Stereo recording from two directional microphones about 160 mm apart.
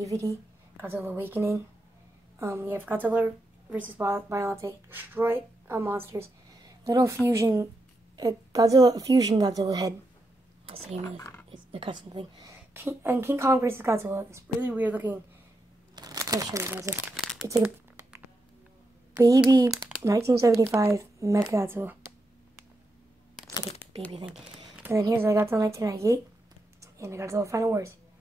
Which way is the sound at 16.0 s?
25° right (ahead or behind).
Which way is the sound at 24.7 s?
15° right (ahead or behind).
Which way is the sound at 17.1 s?
Centre (ahead or behind).